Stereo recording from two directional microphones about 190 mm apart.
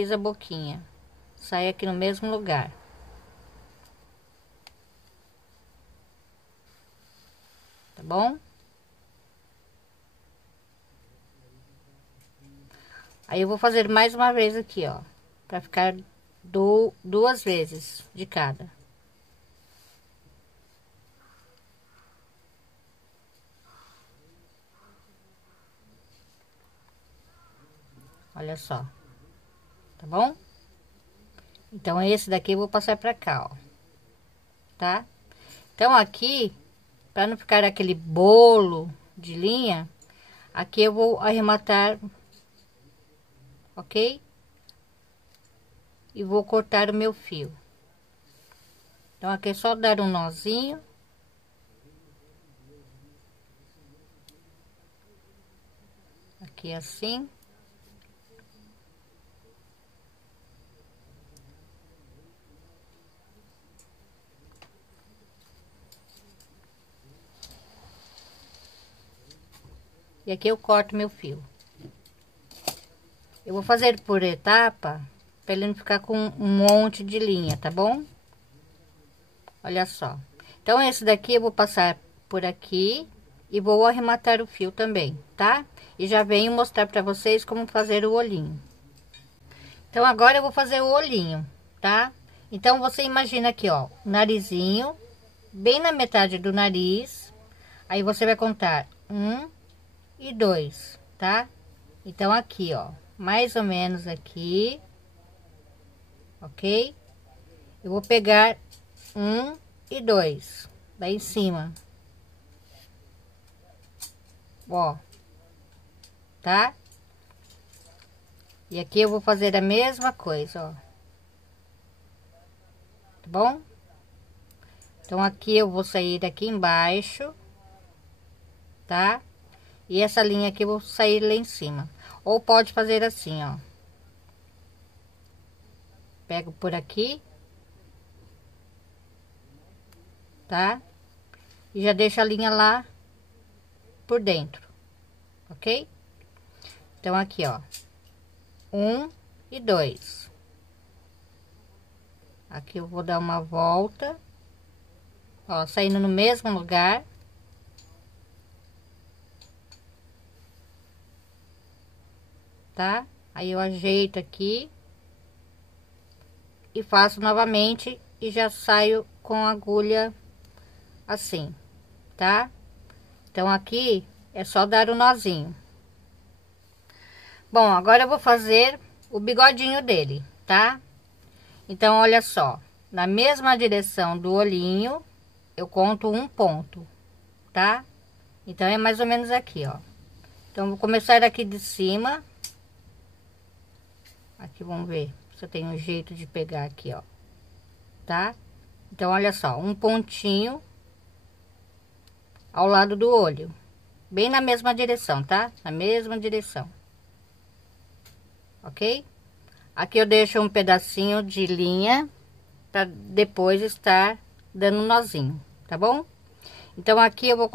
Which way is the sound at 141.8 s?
15° left (ahead or behind).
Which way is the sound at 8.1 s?
20° left (ahead or behind).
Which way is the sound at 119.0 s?
15° left (ahead or behind).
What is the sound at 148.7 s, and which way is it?
Speech, 15° left (ahead or behind).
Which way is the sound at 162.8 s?
15° left (ahead or behind).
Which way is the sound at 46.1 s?
20° left (ahead or behind).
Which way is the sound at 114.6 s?
15° left (ahead or behind).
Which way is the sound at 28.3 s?
20° left (ahead or behind).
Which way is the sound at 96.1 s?
10° left (ahead or behind).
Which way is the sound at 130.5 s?
20° left (ahead or behind).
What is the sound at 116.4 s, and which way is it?
Speech, 15° left (ahead or behind).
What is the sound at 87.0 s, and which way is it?
A woman's voice, 15° left (ahead or behind).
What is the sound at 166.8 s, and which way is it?
A woman's voice, 15° left (ahead or behind).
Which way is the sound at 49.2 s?
20° left (ahead or behind).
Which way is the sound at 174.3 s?
15° left (ahead or behind).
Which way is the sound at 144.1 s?
15° left (ahead or behind).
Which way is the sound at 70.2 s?
20° left (ahead or behind).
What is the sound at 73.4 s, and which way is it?
Speech, 15° left (ahead or behind).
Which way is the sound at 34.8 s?
20° left (ahead or behind).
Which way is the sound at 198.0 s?
15° left (ahead or behind).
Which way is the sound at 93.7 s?
10° left (ahead or behind).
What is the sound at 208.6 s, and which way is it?
Speech, 15° left (ahead or behind).